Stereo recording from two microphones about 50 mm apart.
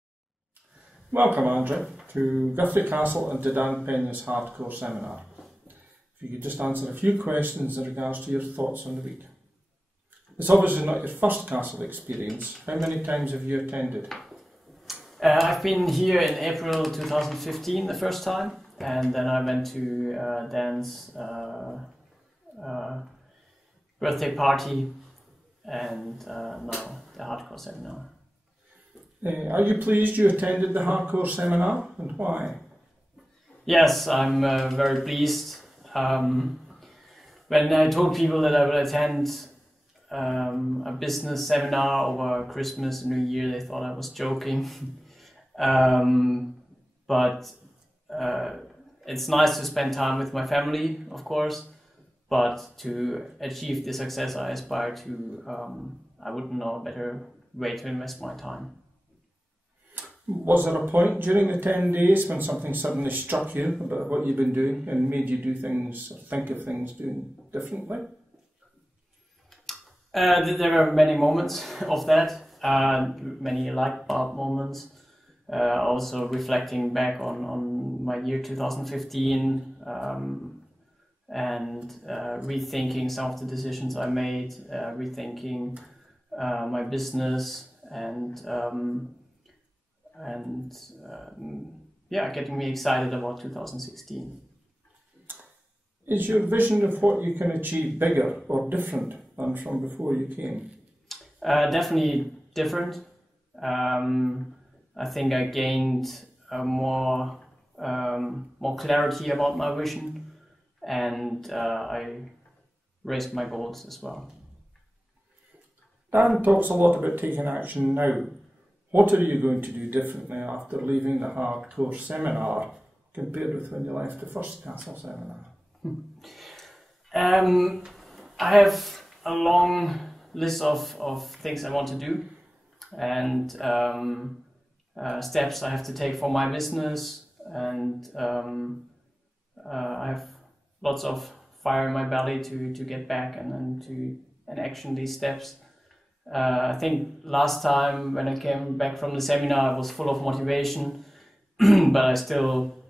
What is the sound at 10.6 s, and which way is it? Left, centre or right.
Speech, right.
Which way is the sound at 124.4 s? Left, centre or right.
Centre.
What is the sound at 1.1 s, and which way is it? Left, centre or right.
Speech, right.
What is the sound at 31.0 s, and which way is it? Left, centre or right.
Speech, right.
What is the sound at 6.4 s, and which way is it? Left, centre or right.
Speech, right.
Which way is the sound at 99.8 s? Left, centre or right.
Right.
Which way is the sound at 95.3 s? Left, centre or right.
Right.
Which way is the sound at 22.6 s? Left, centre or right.
Centre.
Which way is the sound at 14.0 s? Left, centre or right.
Centre.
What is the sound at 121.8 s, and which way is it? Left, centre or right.
Speech, right.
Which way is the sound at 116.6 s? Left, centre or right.
Right.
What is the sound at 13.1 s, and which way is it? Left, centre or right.
Speech, right.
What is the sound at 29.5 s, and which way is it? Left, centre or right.
Speech, right.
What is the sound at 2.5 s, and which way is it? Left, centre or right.
Speech, right.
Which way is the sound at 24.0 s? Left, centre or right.
Centre.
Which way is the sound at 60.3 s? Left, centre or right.
Right.